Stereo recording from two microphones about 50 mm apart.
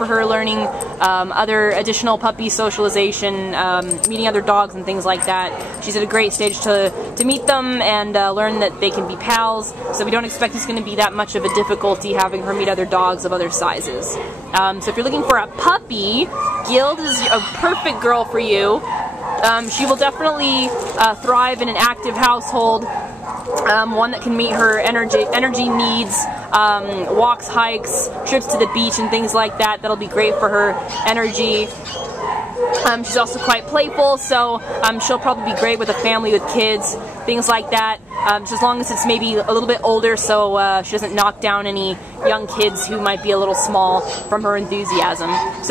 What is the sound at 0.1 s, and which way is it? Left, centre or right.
Speech, right.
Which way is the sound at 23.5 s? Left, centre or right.
Right.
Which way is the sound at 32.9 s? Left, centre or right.
Right.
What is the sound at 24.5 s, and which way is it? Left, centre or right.
A woman's voice, right.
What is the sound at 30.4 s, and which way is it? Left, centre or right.
A woman's voice, right.